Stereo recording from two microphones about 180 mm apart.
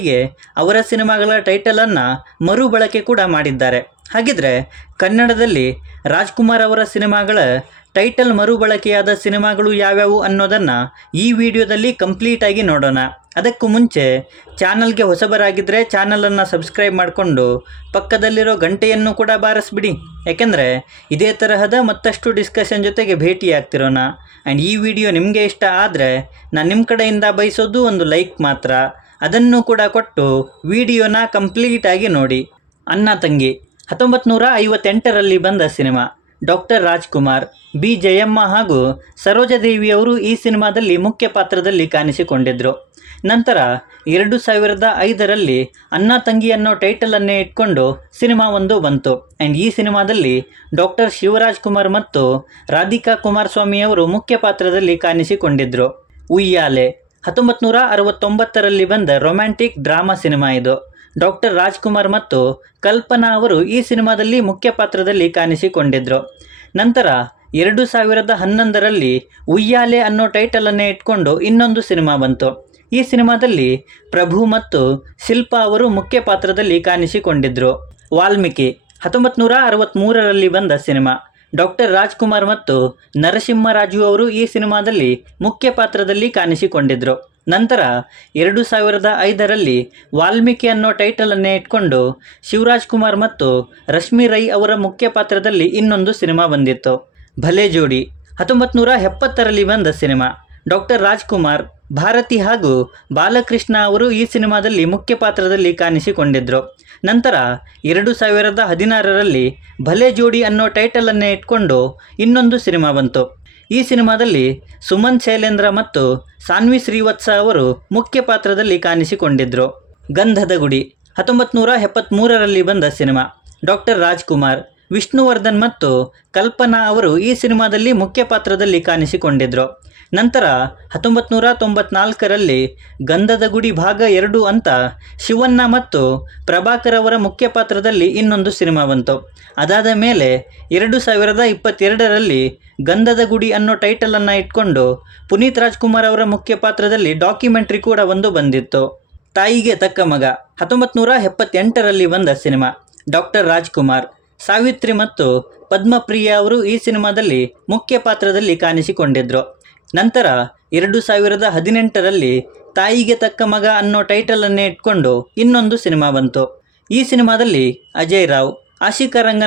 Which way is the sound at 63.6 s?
50° right (ahead or behind).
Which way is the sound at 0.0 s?
55° right (ahead or behind).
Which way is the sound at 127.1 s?
55° right (ahead or behind).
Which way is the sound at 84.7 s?
50° right (ahead or behind).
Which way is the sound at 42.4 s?
50° right (ahead or behind).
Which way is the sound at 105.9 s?
55° right (ahead or behind).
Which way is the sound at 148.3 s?
55° right (ahead or behind).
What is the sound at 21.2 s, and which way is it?
Speech, 55° right (ahead or behind).